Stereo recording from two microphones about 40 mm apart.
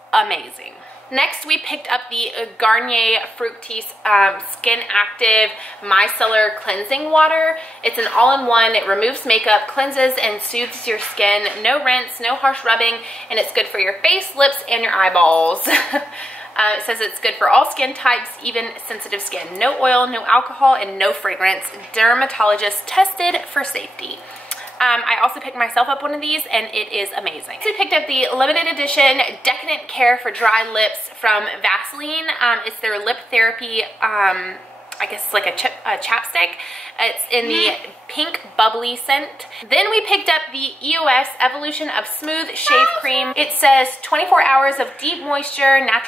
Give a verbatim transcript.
amazing. Next, we picked up the Garnier Fructis um, Skin Active Micellar Cleansing Water. It's an all-in-one. It removes makeup, cleanses, and soothes your skin. No rinse, no harsh rubbing, and it's good for your face, lips, and your eyeballs. Uh, it says it's good for all skin types, even sensitive skin. No oil, no alcohol, and no fragrance. Dermatologist tested for safety. Um, I also picked myself up one of these, and it is amazing. So I picked up the limited edition Decadent Care for Dry Lips from Vaseline. Um, it's their lip therapy, um, I guess it's like a, chip, a chapstick. It's in the pink bubbly scent. Then we picked up the E O S Evolution of Smooth Shave Cream. It says twenty-four hours of deep moisture, natural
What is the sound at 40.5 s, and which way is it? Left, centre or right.
A woman's voice, left.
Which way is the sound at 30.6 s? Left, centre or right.
Left.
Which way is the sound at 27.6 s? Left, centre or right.
Centre.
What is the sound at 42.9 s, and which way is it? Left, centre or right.
A woman's voice, centre.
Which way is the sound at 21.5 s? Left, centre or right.
Left.